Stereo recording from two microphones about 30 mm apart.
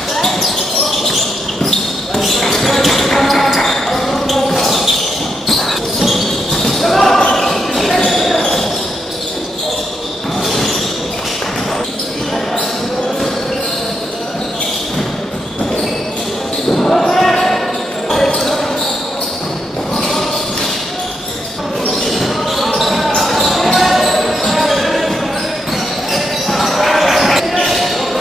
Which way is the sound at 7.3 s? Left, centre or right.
Centre.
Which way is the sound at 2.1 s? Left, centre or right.
Centre.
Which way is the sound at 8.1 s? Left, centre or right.
Centre.